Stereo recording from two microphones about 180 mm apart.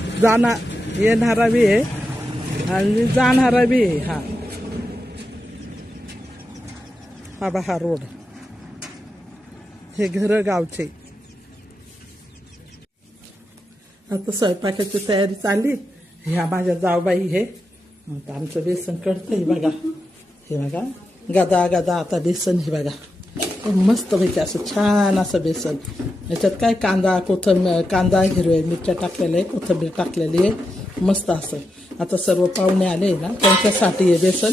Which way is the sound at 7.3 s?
Centre (ahead or behind).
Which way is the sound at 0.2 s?
10° right (ahead or behind).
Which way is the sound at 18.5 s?
5° right (ahead or behind).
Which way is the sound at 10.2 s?
15° right (ahead or behind).